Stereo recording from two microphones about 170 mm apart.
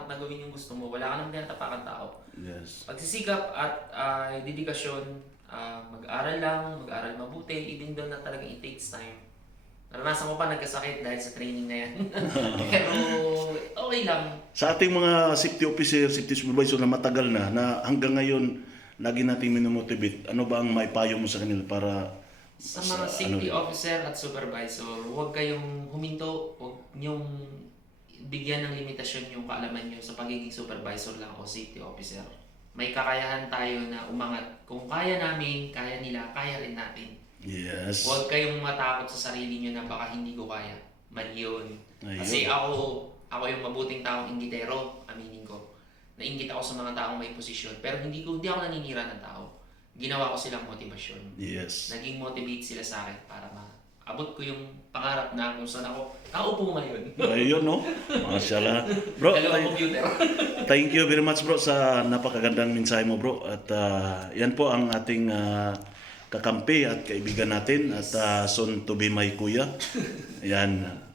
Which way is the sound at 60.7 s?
15° left (ahead or behind).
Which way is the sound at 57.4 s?
20° left (ahead or behind).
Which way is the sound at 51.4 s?
20° left (ahead or behind).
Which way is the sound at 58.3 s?
5° left (ahead or behind).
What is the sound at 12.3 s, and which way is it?
A man's voice, 5° left (ahead or behind).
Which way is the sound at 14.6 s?
15° left (ahead or behind).